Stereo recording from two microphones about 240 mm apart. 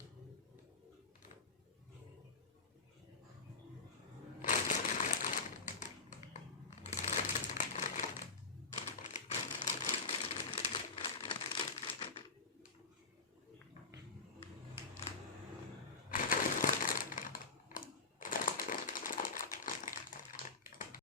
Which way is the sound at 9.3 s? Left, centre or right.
Left.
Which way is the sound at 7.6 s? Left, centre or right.
Left.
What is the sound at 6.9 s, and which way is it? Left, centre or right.
Crumpling, left.